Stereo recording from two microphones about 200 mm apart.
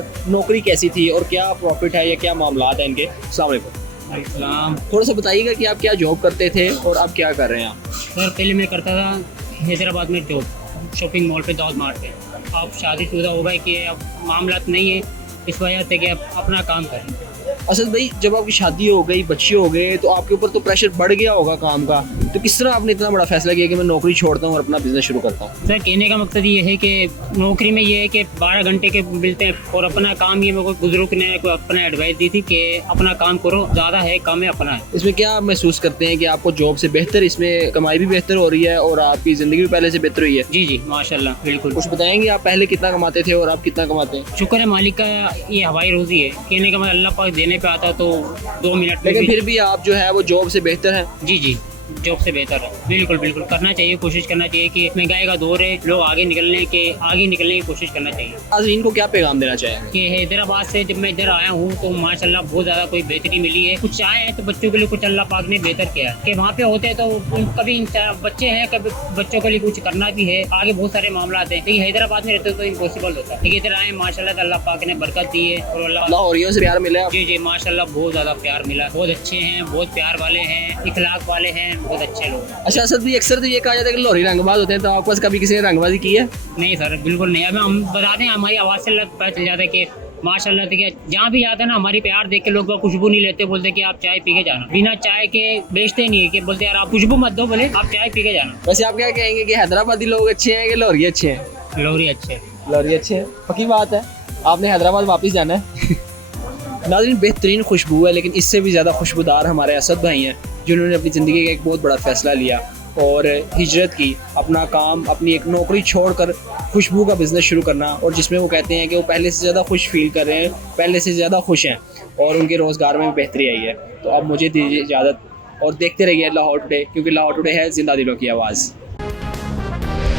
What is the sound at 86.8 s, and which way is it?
A man's voice, 50° right (ahead or behind).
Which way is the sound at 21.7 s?
45° right (ahead or behind).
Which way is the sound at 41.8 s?
25° right (ahead or behind).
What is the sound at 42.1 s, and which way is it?
Speech, 40° right (ahead or behind).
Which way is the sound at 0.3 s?
40° right (ahead or behind).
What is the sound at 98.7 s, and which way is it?
Speech, 30° right (ahead or behind).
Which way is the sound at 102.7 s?
20° right (ahead or behind).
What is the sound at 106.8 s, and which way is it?
A man's voice, 45° right (ahead or behind).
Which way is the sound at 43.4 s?
45° right (ahead or behind).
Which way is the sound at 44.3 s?
55° right (ahead or behind).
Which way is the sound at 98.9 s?
45° right (ahead or behind).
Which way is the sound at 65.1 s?
50° right (ahead or behind).